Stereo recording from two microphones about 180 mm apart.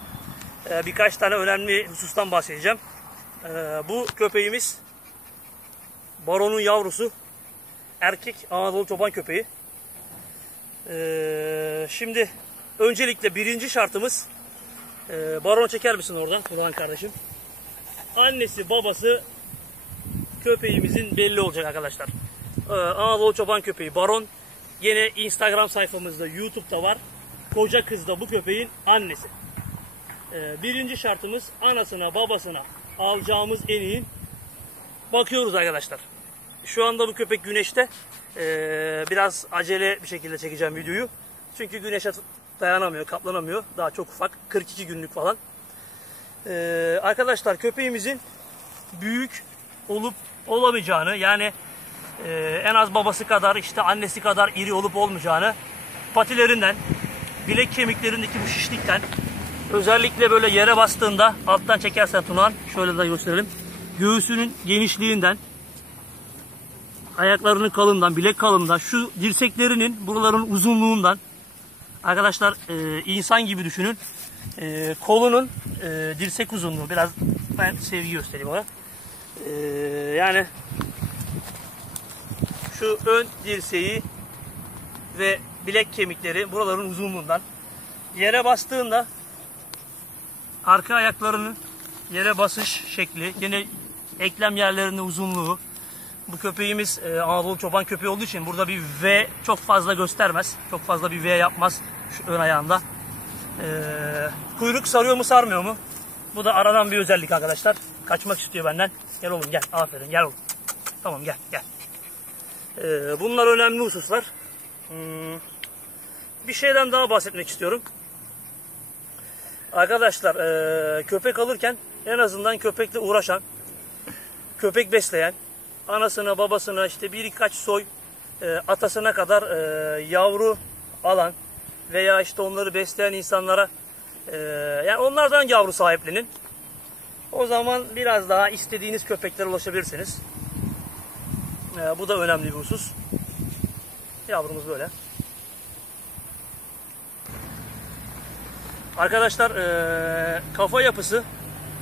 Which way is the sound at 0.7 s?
Centre (ahead or behind).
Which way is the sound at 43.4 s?
5° right (ahead or behind).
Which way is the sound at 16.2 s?
45° right (ahead or behind).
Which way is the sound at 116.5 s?
20° right (ahead or behind).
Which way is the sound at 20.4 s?
60° right (ahead or behind).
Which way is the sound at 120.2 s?
15° right (ahead or behind).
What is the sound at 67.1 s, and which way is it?
Speech, 10° right (ahead or behind).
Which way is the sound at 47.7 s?
20° right (ahead or behind).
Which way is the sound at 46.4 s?
Centre (ahead or behind).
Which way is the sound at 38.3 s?
5° right (ahead or behind).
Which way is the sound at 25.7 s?
40° right (ahead or behind).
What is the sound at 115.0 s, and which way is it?
Speech, centre (ahead or behind).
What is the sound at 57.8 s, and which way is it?
Speech, centre (ahead or behind).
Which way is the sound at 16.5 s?
60° right (ahead or behind).